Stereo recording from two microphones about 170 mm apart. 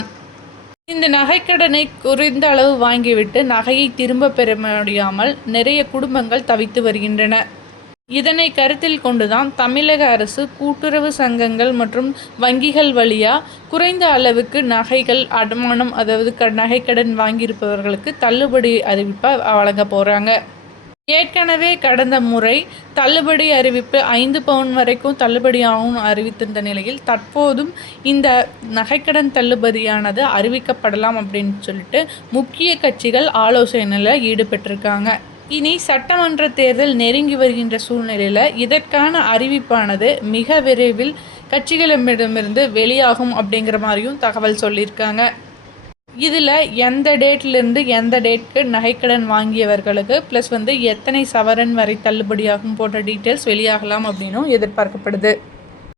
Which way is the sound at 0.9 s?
30° left (ahead or behind).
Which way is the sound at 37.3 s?
30° left (ahead or behind).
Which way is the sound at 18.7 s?
25° left (ahead or behind).